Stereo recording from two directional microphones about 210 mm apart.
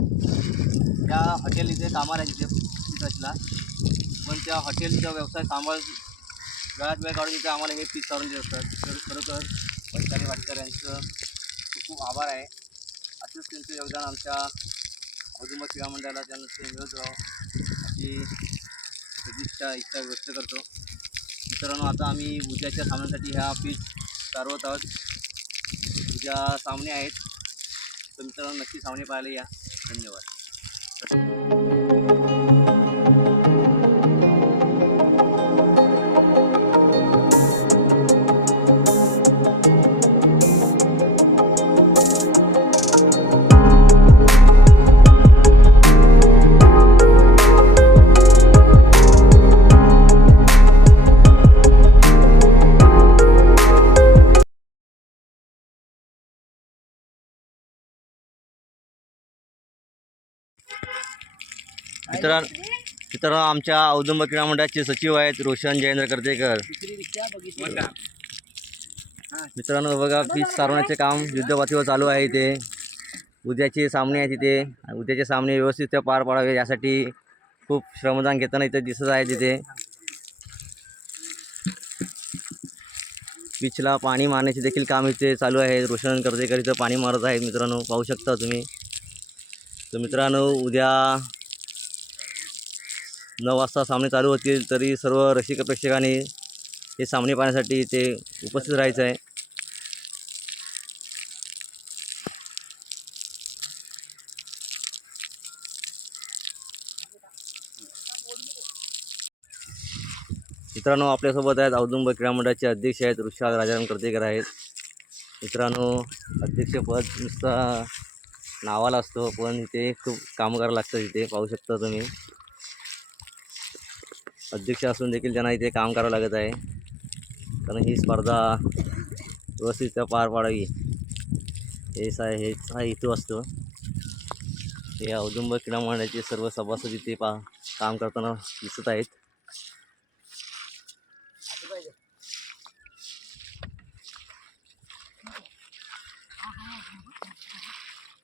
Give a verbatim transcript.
त्या हॉटेल इथे कामाला आहे तिथे मित्राचला, पण त्या हॉटेलचा व्यवसाय सांभाळ वेळात वेळ काढून तिथे आम्हाला हे पीस काढून देत असतात. तर खरोखर वैशाली वाटकर यांचं खूप खूप आभार आहे. असंच त्यांचं योगदान आमच्या औदुंबर सेवा मंडळाला त्यांना मिळत राहावं अशी सदिच्छा इच्छा व्यक्त करतो. मित्रांनो, आता आम्ही उद्याच्या सामन्यासाठी ह्या पीस चालवत आहोत. उद्या सामने आहेत, तर मित्रांनो नक्की सामने पाहायला या. धन्यवाद. मित्रांनो मित्रांनो आमच्या औदुंबर क्रीडा मंडळाचे सचिव आहेत रोशन जयेंद्र कर्तेकर. मित्रांनो बघा, पीस सारवण्याचे काम युद्धपातळीवर चालू आहे. इथे उद्याचे सामने आहेत. तिथे उद्याचे सामने व्यवस्थित पार पाडावे यासाठी खूप श्रमदान घेताना इथे दिसत आहे. तिथे पीचला पाणी मारण्याचे देखील काम इथे चालू आहे. रोशन कर्तेकर इथं पाणी मारत आहेत. मित्रांनो पाहू शकता तुम्ही. तर मित्रांनो उद्या नऊ वाजता सामने चालू होतील, तरी सर्व रसिक प्रेक्षकांनी हे सामने पाहण्यासाठी इथे उपस्थित राहायचं आहे. मित्रांनो आपल्यासोबत आहेत औदुंबर क्रीडा मंडळाचे अध्यक्ष आहेत ऋषाल राजाराम कर्तेकर आहेत. मित्रांनो अध्यक्षपद नुसता नावाला असतो, पण इथे खूप काम करावं लागतं. इथे पाहू शकता तुम्ही. अध्यक्ष असून देखील त्यांना इथे काम करावं लागत आहे, कारण ही स्पर्धा व्यवस्थित पार पाडावी हेच आहे हेच हा हेतू असतो. हे औदुंबर क्रीडा मंडळाचे सर्व सभासद इथे पा काम करताना दिसत आहेत.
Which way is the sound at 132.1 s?
Centre (ahead or behind).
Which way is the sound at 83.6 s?
15° right (ahead or behind).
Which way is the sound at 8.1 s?
20° right (ahead or behind).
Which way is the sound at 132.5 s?
15° left (ahead or behind).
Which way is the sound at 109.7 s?
45° right (ahead or behind).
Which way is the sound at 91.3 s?
20° right (ahead or behind).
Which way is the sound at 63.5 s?
5° right (ahead or behind).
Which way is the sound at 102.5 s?
35° right (ahead or behind).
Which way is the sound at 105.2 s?
5° right (ahead or behind).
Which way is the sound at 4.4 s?
Centre (ahead or behind).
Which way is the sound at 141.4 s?
35° right (ahead or behind).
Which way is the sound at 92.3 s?
20° right (ahead or behind).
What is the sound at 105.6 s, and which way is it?
Music, 20° right (ahead or behind).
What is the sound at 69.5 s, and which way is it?
Speech, 10° right (ahead or behind).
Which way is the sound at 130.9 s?
5° left (ahead or behind).